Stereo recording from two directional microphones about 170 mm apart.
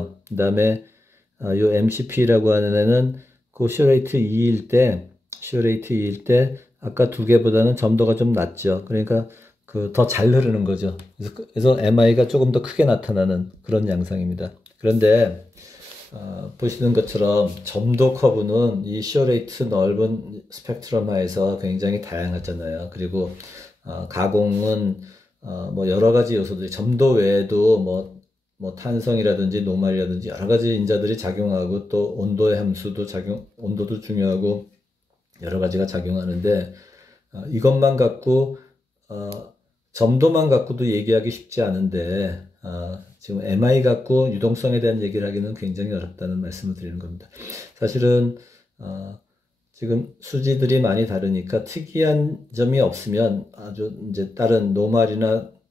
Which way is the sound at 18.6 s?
20° right (ahead or behind).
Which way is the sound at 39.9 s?
15° right (ahead or behind).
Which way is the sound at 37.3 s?
20° right (ahead or behind).